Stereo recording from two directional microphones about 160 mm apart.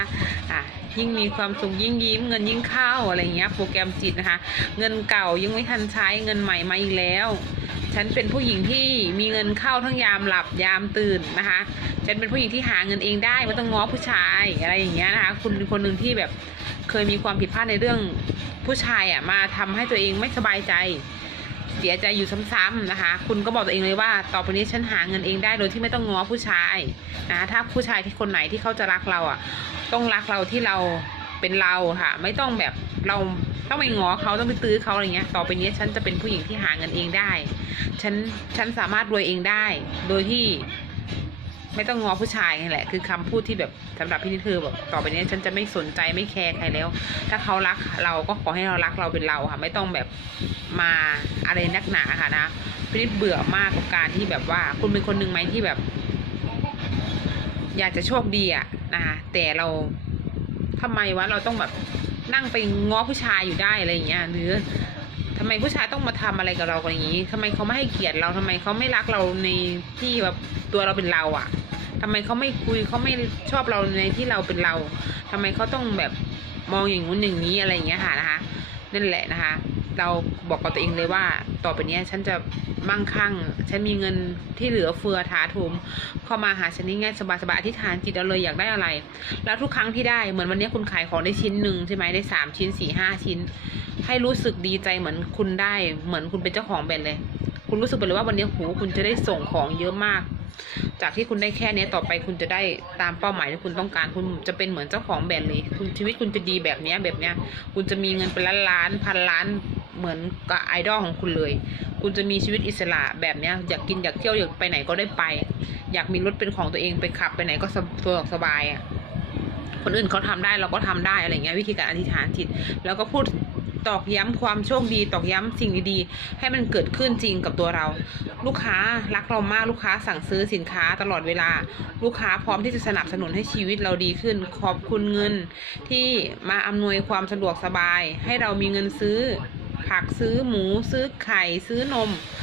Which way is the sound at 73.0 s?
15° left (ahead or behind).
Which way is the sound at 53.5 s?
10° left (ahead or behind).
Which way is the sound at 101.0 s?
15° left (ahead or behind).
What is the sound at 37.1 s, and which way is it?
Speech, 15° left (ahead or behind).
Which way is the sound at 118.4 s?
15° left (ahead or behind).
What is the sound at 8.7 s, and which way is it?
A woman's voice, 20° left (ahead or behind).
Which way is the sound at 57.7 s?
15° left (ahead or behind).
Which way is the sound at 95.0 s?
15° left (ahead or behind).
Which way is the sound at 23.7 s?
15° left (ahead or behind).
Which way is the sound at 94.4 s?
15° left (ahead or behind).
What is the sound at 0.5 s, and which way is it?
A woman's voice, 20° left (ahead or behind).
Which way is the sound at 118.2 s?
10° right (ahead or behind).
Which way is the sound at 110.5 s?
15° left (ahead or behind).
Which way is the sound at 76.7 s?
15° left (ahead or behind).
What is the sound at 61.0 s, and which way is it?
Speech, 15° left (ahead or behind).